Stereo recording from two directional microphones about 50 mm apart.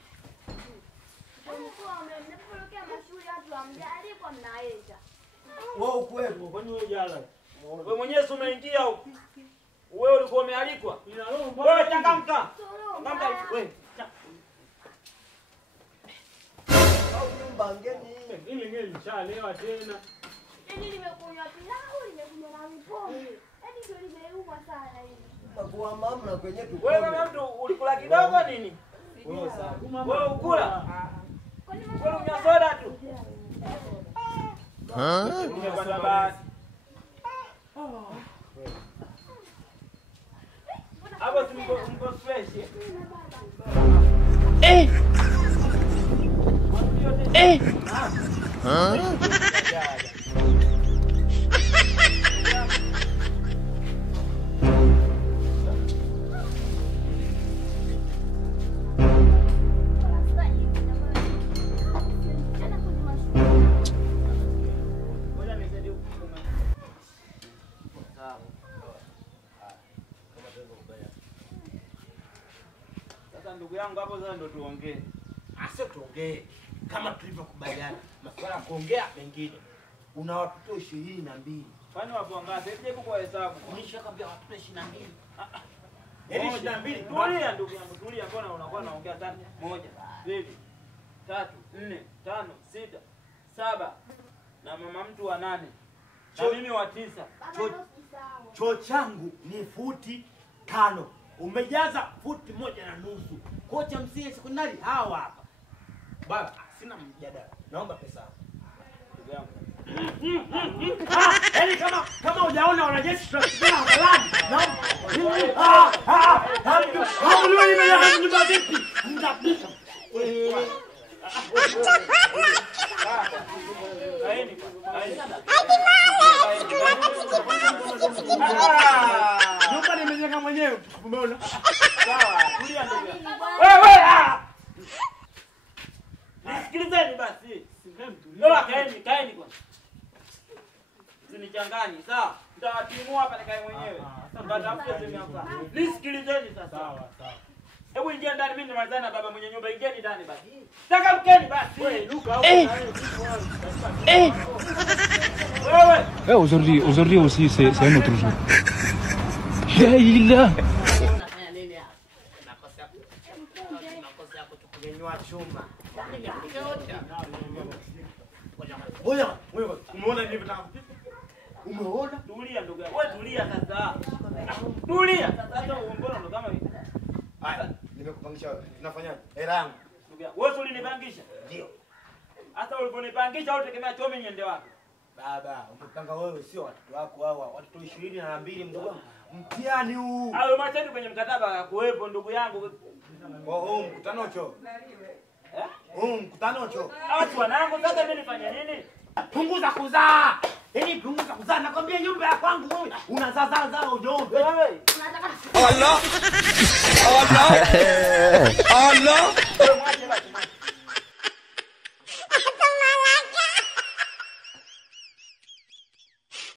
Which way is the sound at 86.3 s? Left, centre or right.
Right.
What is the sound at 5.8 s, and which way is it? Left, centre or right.
A woman's voice, centre.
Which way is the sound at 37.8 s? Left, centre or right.
Centre.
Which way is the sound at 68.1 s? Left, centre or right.
Centre.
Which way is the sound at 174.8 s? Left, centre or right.
Right.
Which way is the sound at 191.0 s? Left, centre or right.
Centre.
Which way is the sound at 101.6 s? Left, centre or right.
Right.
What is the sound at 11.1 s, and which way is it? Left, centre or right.
Speech, centre.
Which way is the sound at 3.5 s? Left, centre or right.
Centre.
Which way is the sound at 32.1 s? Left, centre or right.
Centre.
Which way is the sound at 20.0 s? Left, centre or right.
Centre.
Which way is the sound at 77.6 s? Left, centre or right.
Centre.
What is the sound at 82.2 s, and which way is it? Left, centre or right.
Speech, centre.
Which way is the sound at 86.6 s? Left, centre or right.
Right.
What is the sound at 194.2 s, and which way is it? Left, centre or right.
A man's voice, right.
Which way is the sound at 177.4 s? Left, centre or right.
Right.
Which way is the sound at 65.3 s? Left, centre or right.
Centre.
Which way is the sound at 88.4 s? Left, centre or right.
Centre.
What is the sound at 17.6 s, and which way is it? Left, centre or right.
A woman's voice, centre.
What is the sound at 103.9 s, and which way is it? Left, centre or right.
Speech, right.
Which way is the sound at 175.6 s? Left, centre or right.
Right.